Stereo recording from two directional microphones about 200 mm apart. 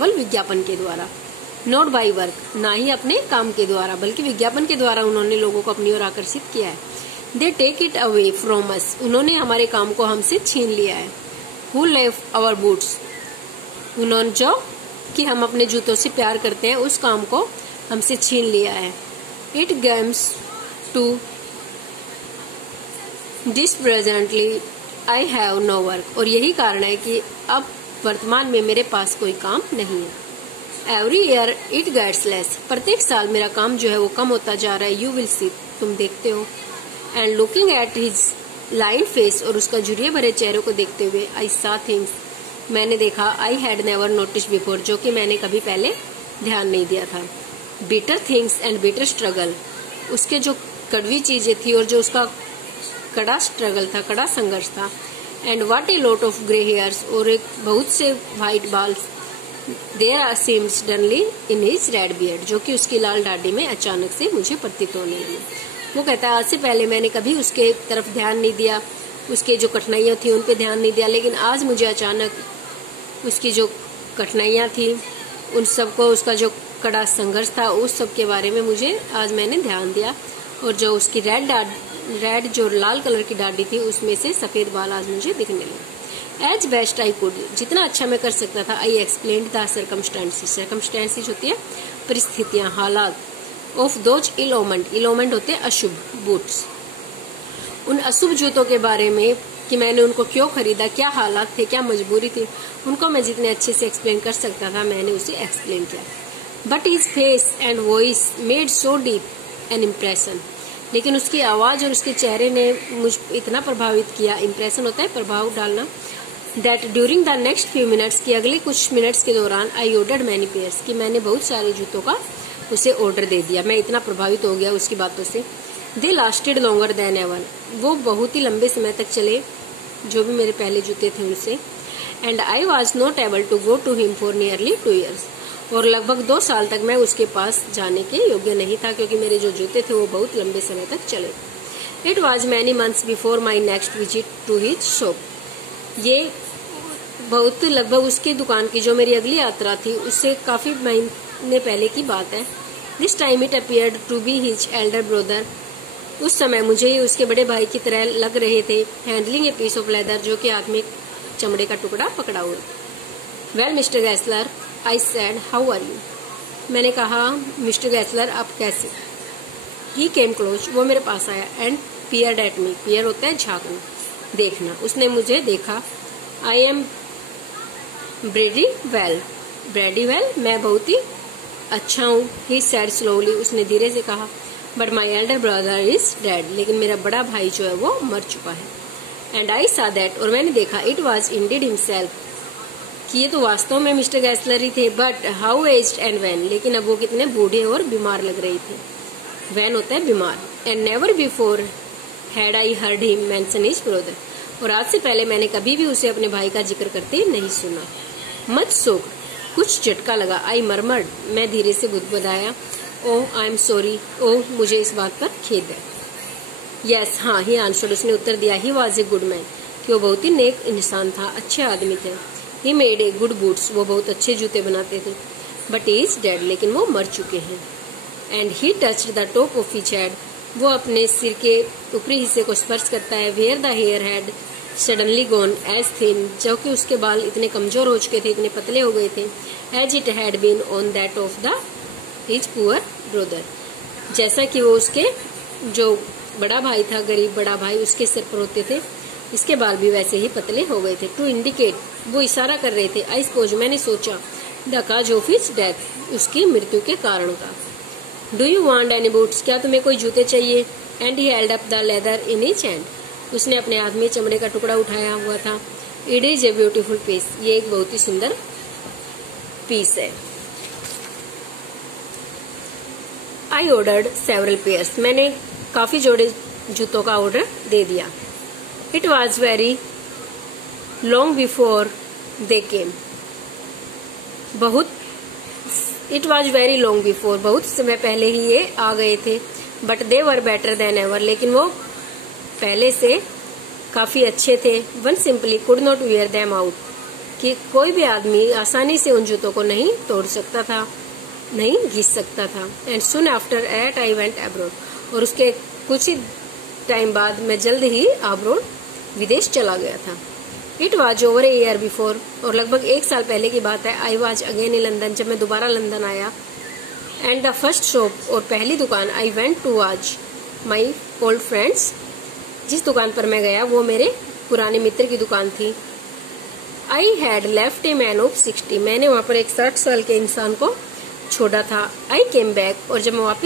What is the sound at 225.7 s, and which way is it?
Speech, 15° right (ahead or behind).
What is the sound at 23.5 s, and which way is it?
A woman's voice, 15° right (ahead or behind).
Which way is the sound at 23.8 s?
15° right (ahead or behind).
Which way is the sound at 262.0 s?
20° right (ahead or behind).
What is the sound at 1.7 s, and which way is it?
A woman's voice, 15° right (ahead or behind).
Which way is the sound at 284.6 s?
10° right (ahead or behind).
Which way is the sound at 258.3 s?
20° right (ahead or behind).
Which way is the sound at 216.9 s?
15° right (ahead or behind).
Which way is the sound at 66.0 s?
15° right (ahead or behind).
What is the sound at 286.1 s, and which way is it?
A woman's voice, 10° right (ahead or behind).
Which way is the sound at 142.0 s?
15° right (ahead or behind).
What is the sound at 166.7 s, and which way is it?
A woman's voice, 15° right (ahead or behind).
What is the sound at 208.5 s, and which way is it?
A woman's voice, 15° right (ahead or behind).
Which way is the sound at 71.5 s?
15° right (ahead or behind).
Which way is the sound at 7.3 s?
15° right (ahead or behind).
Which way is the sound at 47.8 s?
15° right (ahead or behind).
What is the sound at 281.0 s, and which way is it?
A woman's voice, 10° right (ahead or behind).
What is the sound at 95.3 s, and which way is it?
A woman's voice, 15° right (ahead or behind).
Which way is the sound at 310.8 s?
15° right (ahead or behind).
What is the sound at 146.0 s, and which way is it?
Speech, 15° right (ahead or behind).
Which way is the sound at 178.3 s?
15° right (ahead or behind).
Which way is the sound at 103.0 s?
15° right (ahead or behind).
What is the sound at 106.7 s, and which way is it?
A woman's voice, 15° right (ahead or behind).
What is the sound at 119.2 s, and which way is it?
Speech, 15° right (ahead or behind).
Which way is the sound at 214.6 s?
20° right (ahead or behind).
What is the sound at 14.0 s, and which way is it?
A woman's voice, 15° right (ahead or behind).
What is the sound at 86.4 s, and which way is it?
A woman's voice, 15° right (ahead or behind).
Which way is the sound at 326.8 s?
15° right (ahead or behind).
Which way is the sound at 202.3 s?
15° right (ahead or behind).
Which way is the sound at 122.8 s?
15° right (ahead or behind).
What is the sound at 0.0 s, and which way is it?
A woman's voice, 15° right (ahead or behind).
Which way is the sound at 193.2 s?
15° right (ahead or behind).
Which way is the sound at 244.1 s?
20° right (ahead or behind).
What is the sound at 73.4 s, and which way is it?
A woman's voice, 15° right (ahead or behind).